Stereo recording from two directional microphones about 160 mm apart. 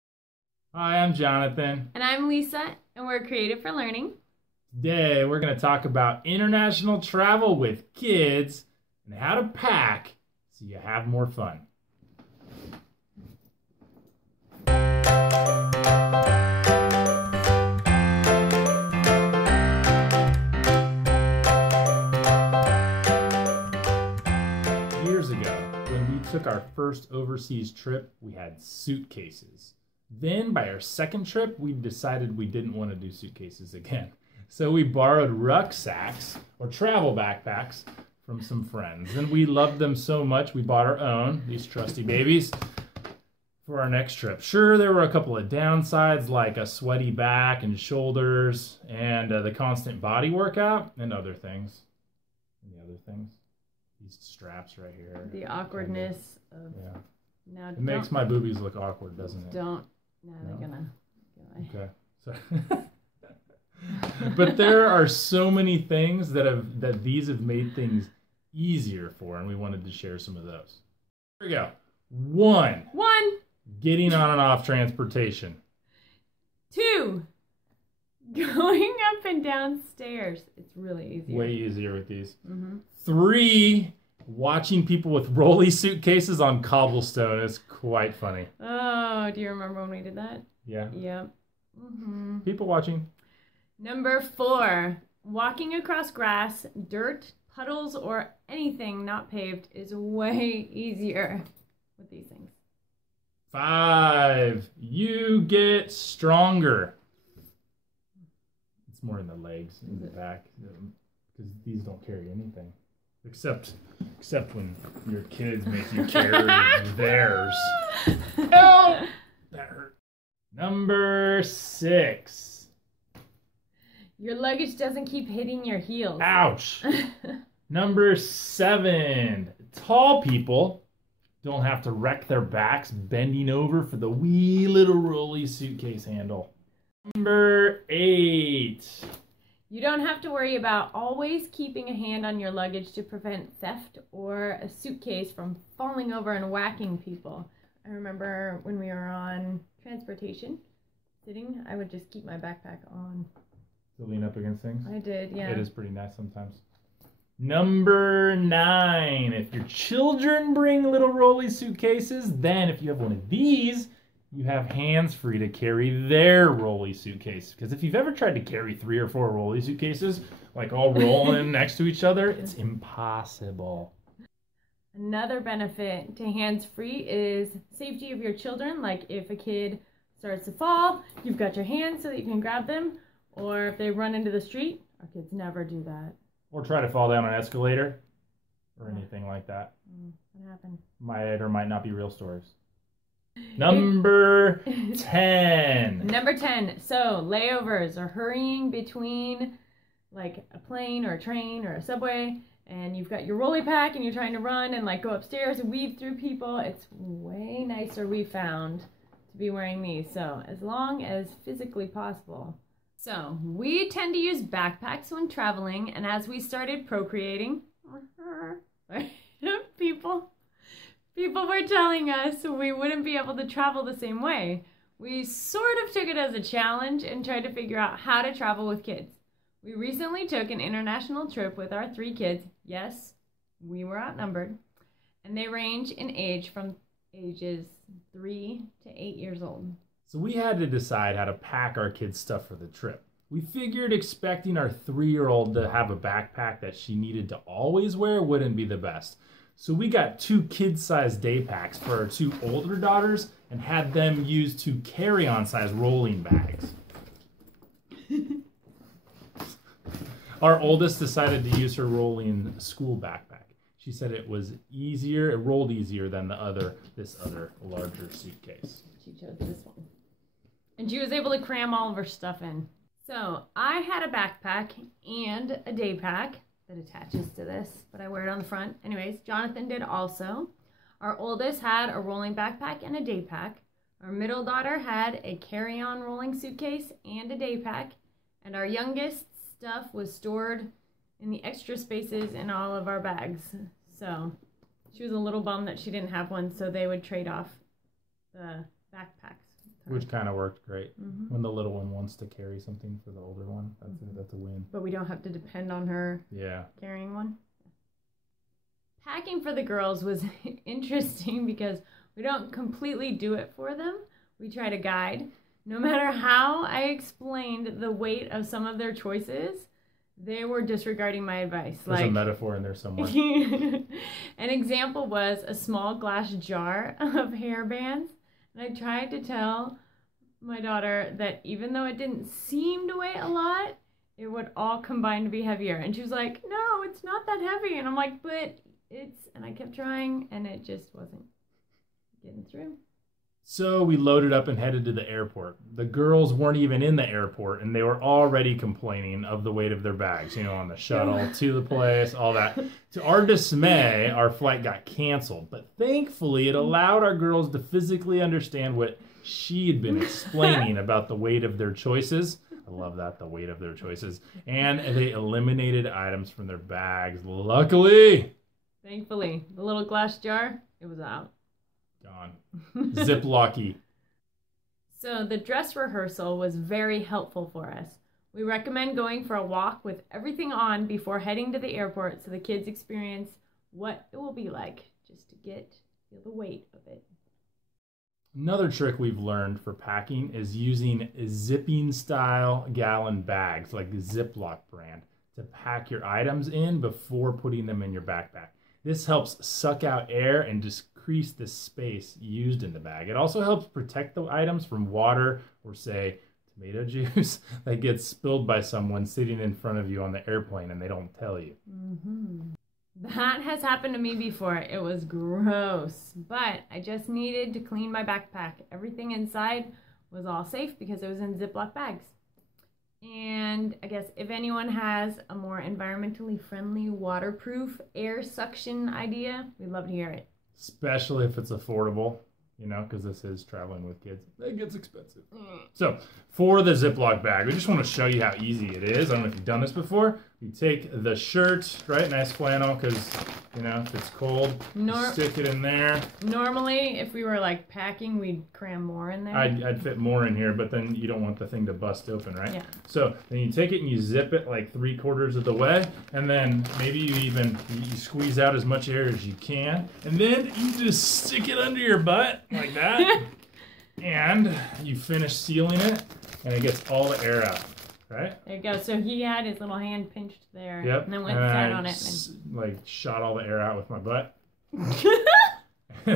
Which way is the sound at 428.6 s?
10° left (ahead or behind).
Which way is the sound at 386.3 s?
5° left (ahead or behind).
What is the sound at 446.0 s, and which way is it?
Speech, 5° right (ahead or behind).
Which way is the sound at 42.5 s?
15° left (ahead or behind).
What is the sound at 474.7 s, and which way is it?
Speech, 10° left (ahead or behind).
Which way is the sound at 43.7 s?
25° right (ahead or behind).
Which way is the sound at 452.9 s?
25° right (ahead or behind).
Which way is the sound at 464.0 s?
15° right (ahead or behind).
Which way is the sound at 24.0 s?
Centre (ahead or behind).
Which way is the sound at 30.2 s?
25° right (ahead or behind).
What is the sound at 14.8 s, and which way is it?
Music, centre (ahead or behind).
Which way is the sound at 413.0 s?
10° left (ahead or behind).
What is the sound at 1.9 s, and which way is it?
A woman's voice, 5° left (ahead or behind).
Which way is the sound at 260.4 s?
20° right (ahead or behind).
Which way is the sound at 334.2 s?
10° left (ahead or behind).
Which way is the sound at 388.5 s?
20° right (ahead or behind).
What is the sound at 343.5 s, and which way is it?
Speech, 25° right (ahead or behind).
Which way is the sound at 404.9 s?
25° right (ahead or behind).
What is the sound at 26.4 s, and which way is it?
Speech, 20° right (ahead or behind).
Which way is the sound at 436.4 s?
20° right (ahead or behind).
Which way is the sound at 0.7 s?
25° right (ahead or behind).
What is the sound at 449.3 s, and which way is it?
Speech, 25° right (ahead or behind).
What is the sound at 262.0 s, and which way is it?
Speech, 25° right (ahead or behind).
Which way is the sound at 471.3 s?
30° right (ahead or behind).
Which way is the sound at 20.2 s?
Centre (ahead or behind).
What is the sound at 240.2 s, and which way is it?
Speech, 20° right (ahead or behind).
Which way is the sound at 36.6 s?
35° right (ahead or behind).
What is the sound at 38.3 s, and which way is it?
Speech, 20° right (ahead or behind).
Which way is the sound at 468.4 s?
10° left (ahead or behind).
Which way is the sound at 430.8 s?
20° right (ahead or behind).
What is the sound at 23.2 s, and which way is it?
Music, 5° right (ahead or behind).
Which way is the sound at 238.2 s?
5° left (ahead or behind).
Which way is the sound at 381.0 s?
10° left (ahead or behind).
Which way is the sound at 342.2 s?
10° left (ahead or behind).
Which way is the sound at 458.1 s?
20° right (ahead or behind).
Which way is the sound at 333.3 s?
10° left (ahead or behind).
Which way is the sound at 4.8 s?
20° right (ahead or behind).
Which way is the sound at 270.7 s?
5° left (ahead or behind).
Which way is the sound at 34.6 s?
25° right (ahead or behind).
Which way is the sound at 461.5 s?
10° right (ahead or behind).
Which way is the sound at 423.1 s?
10° left (ahead or behind).